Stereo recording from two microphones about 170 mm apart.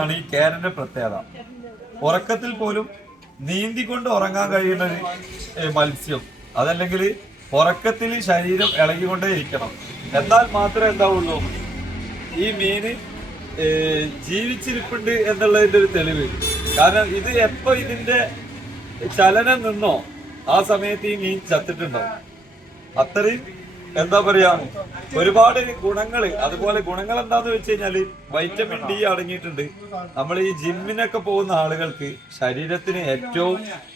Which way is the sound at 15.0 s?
10° right (ahead or behind).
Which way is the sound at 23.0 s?
5° right (ahead or behind).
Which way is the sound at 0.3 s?
Centre (ahead or behind).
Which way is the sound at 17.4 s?
10° right (ahead or behind).